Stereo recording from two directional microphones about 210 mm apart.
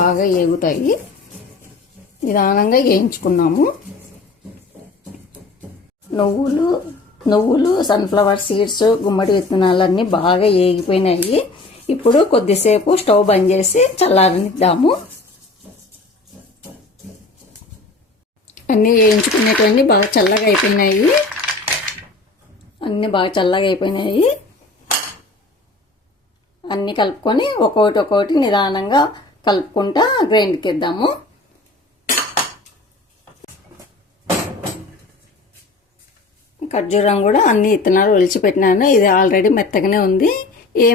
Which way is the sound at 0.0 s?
40° left (ahead or behind).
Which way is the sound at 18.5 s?
40° left (ahead or behind).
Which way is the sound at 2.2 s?
40° left (ahead or behind).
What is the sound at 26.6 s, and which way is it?
Speech, 20° left (ahead or behind).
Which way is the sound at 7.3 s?
20° left (ahead or behind).